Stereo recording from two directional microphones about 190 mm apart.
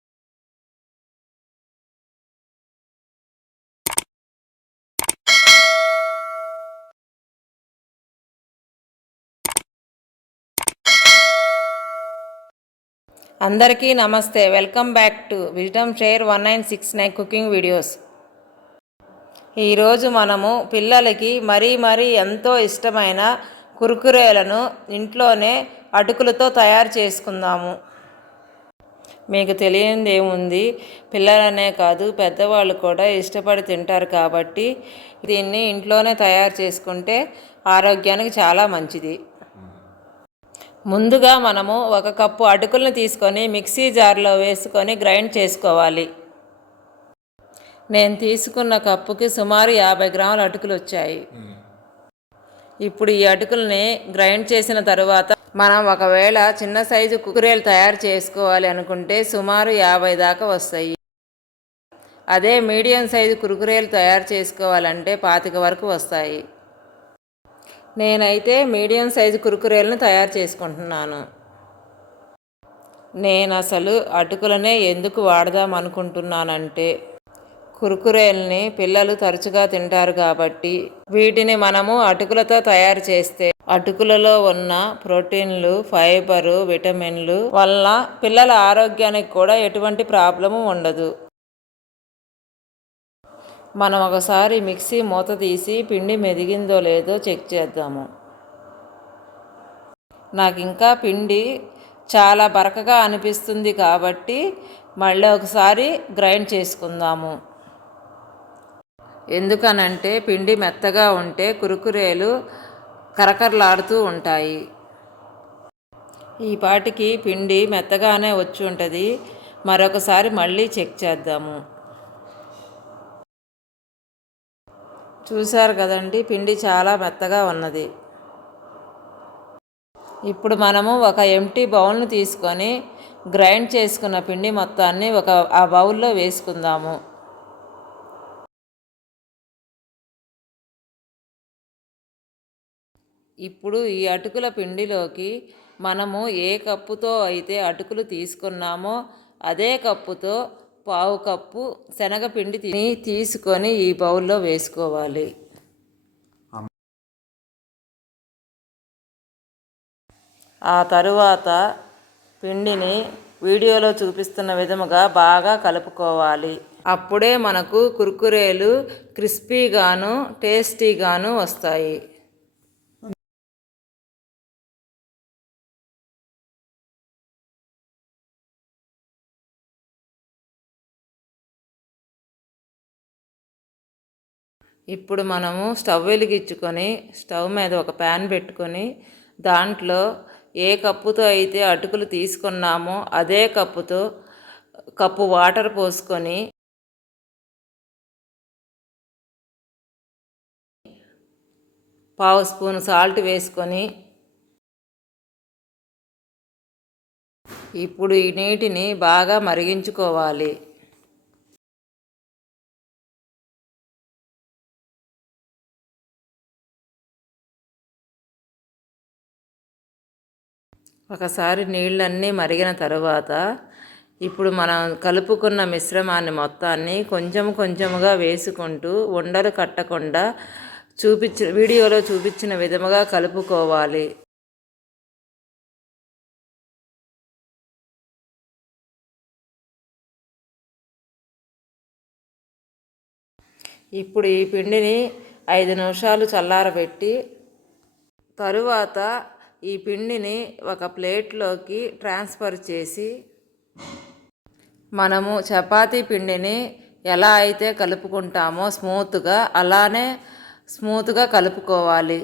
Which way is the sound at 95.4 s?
25° left (ahead or behind).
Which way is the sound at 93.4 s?
20° left (ahead or behind).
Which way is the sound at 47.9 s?
30° left (ahead or behind).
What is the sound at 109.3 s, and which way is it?
A woman's voice, 15° left (ahead or behind).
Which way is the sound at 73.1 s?
25° left (ahead or behind).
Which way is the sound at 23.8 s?
20° left (ahead or behind).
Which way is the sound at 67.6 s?
25° left (ahead or behind).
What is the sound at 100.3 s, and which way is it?
Speech, 25° left (ahead or behind).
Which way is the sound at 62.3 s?
20° left (ahead or behind).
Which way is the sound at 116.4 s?
30° left (ahead or behind).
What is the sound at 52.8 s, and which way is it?
A woman's voice, 30° left (ahead or behind).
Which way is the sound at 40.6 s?
25° left (ahead or behind).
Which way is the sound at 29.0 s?
35° left (ahead or behind).